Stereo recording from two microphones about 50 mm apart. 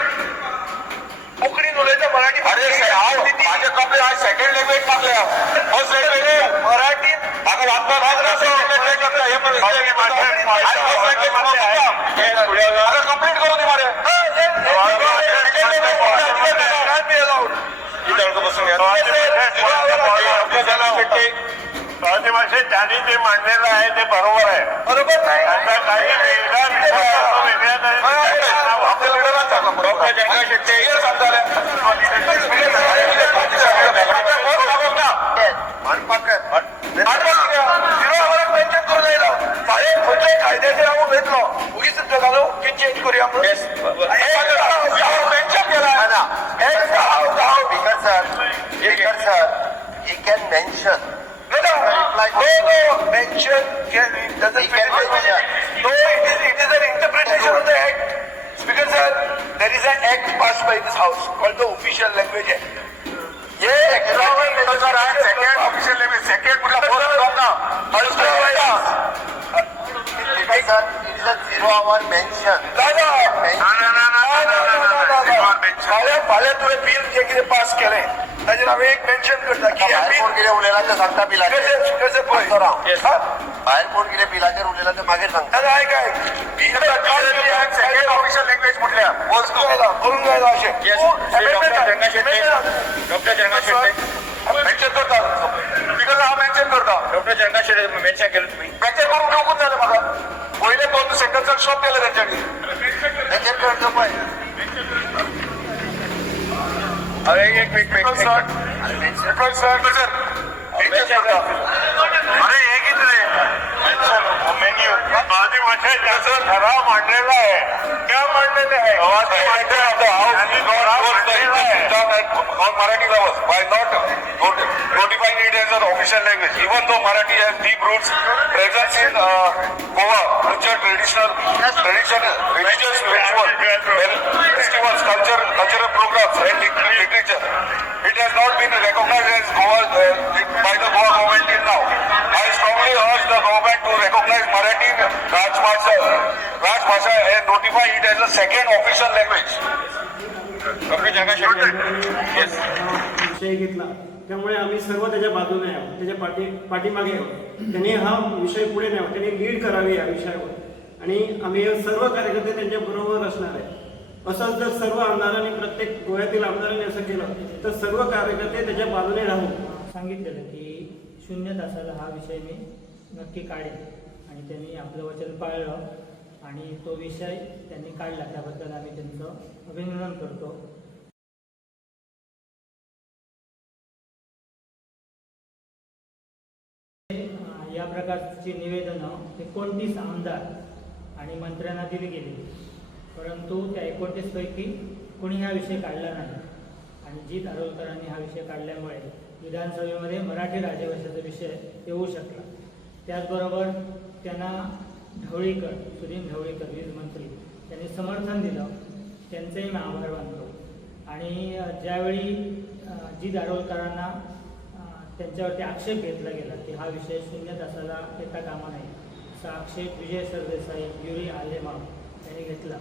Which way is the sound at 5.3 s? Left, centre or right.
Right.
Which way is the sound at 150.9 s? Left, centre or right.
Right.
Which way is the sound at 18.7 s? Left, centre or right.
Right.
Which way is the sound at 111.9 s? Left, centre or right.
Right.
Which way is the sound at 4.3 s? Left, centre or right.
Right.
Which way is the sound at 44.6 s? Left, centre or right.
Right.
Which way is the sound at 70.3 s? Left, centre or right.
Right.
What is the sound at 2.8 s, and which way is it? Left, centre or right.
Radio, right.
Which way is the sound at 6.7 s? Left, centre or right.
Right.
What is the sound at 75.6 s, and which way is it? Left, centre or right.
A man's voice, right.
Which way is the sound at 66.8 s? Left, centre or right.
Right.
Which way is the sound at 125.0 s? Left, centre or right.
Right.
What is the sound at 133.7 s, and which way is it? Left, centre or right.
A man's voice, right.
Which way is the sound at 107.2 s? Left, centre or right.
Right.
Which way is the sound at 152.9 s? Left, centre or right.
Right.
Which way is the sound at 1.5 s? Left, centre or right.
Right.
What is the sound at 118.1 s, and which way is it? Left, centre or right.
A man's voice, right.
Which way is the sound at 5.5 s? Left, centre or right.
Right.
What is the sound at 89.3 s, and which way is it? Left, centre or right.
A man's voice, right.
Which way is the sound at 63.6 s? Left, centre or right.
Right.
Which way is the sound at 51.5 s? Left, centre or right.
Right.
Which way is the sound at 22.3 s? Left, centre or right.
Right.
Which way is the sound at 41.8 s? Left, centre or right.
Right.